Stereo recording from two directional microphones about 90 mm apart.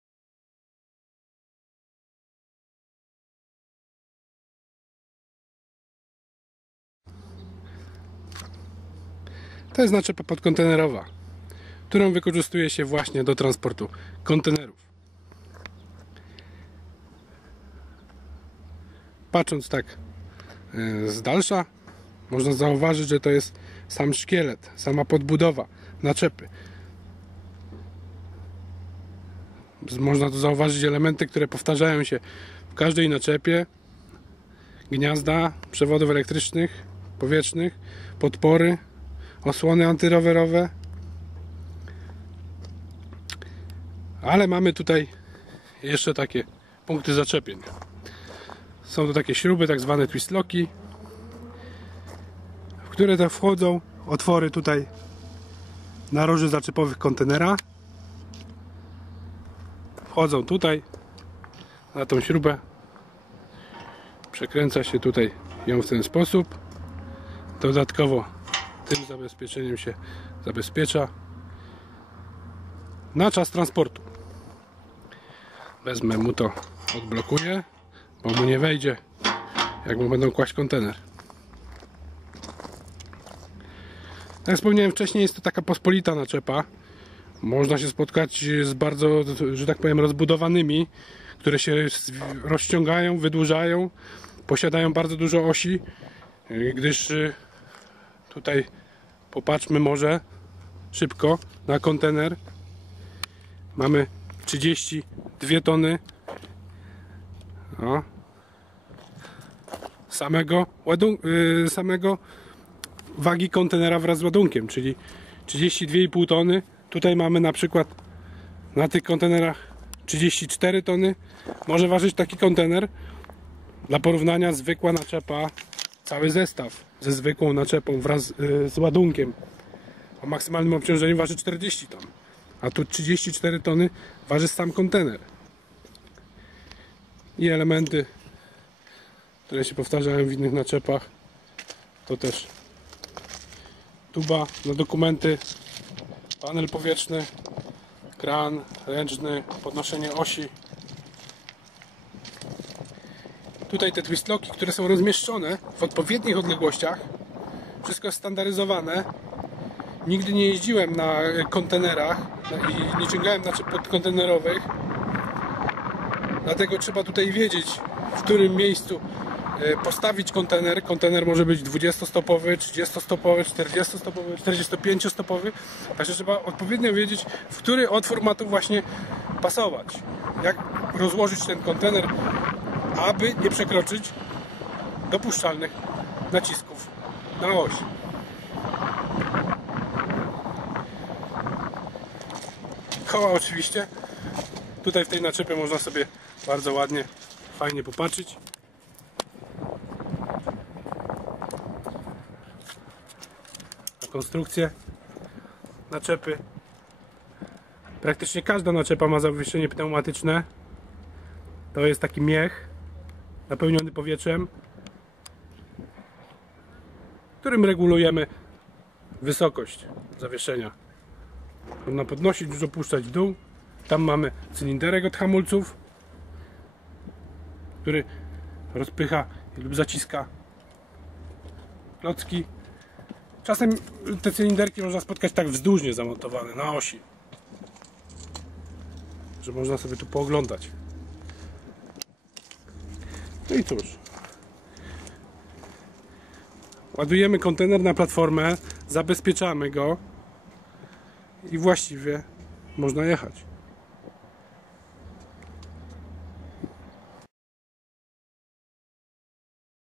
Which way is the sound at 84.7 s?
5° left (ahead or behind).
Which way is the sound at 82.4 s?
5° right (ahead or behind).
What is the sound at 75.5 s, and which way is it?
Speech, 5° left (ahead or behind).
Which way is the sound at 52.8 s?
5° left (ahead or behind).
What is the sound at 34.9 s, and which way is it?
Speech, 5° left (ahead or behind).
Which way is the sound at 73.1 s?
5° left (ahead or behind).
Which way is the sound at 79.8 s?
5° left (ahead or behind).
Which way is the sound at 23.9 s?
5° left (ahead or behind).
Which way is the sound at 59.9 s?
5° left (ahead or behind).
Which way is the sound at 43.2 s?
5° left (ahead or behind).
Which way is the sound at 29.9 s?
5° left (ahead or behind).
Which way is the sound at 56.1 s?
5° left (ahead or behind).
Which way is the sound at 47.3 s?
5° left (ahead or behind).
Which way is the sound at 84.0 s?
5° left (ahead or behind).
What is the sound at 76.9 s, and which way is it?
Cutlery, 5° left (ahead or behind).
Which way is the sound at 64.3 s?
10° left (ahead or behind).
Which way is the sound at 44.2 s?
Centre (ahead or behind).